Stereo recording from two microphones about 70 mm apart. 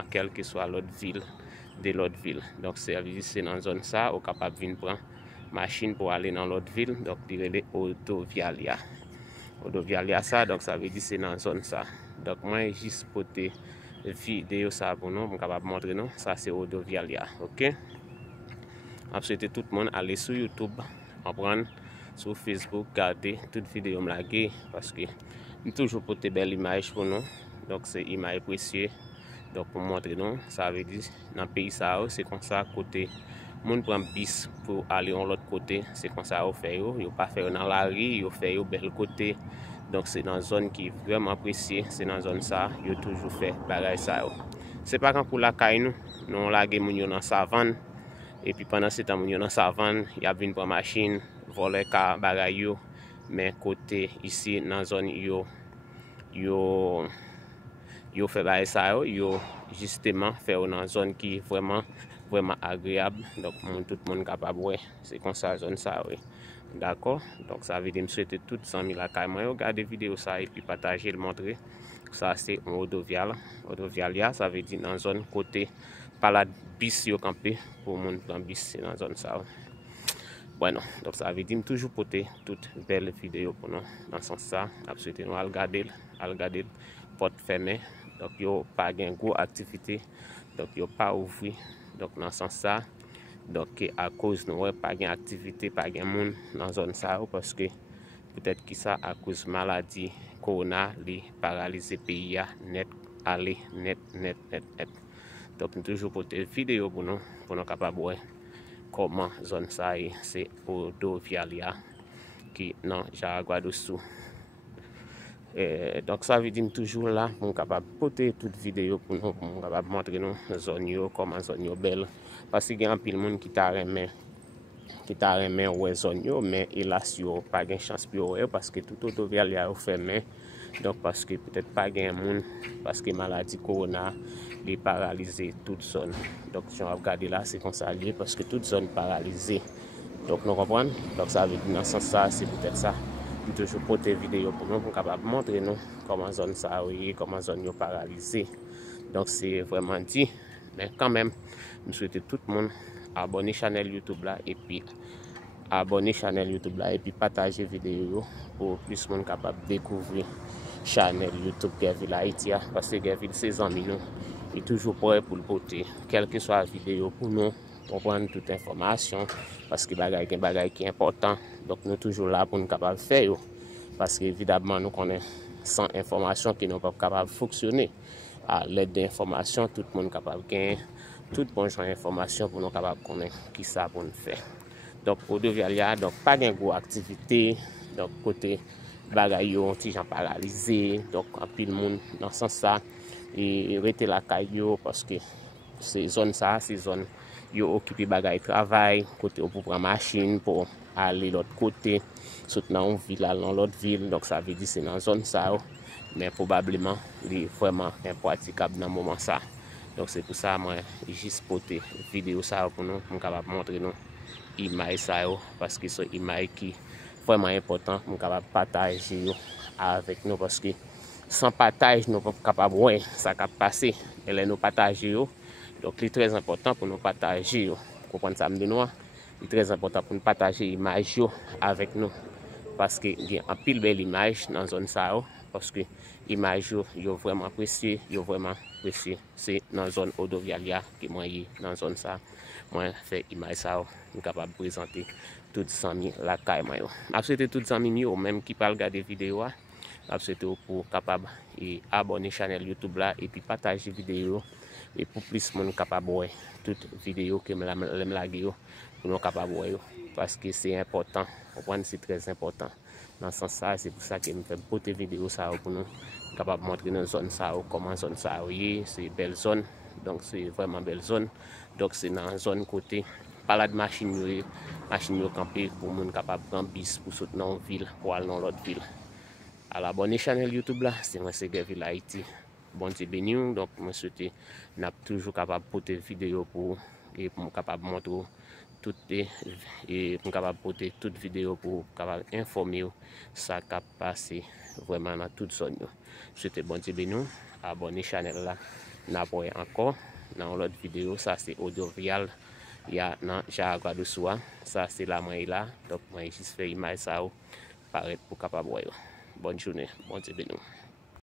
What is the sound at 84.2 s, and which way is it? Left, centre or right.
Speech, right.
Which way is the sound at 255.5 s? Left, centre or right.
Right.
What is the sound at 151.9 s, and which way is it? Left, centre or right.
Speech, right.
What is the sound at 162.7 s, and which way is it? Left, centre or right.
Speech, right.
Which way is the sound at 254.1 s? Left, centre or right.
Right.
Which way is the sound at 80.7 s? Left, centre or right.
Right.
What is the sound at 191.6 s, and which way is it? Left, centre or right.
Speech, right.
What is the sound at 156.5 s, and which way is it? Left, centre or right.
Speech, right.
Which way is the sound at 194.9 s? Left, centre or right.
Right.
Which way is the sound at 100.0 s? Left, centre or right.
Right.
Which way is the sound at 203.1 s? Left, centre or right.
Right.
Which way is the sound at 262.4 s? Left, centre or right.
Right.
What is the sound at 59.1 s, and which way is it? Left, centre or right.
Speech, right.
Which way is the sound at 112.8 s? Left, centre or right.
Right.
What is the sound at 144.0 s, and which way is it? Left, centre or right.
Speech, right.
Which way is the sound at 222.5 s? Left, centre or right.
Right.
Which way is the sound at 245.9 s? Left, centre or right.
Right.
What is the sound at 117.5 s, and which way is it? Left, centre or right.
Speech, right.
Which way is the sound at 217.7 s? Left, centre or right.
Right.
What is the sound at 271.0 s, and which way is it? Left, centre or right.
Speech, centre.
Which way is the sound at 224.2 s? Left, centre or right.
Right.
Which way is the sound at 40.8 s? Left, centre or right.
Centre.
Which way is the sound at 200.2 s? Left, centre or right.
Right.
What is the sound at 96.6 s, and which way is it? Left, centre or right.
Speech, right.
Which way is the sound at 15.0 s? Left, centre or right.
Right.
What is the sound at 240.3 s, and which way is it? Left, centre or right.
Speech, centre.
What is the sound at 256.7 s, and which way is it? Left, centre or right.
Speech, right.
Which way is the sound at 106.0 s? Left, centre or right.
Centre.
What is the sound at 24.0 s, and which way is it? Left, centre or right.
Speech, right.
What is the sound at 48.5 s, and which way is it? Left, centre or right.
Speech, centre.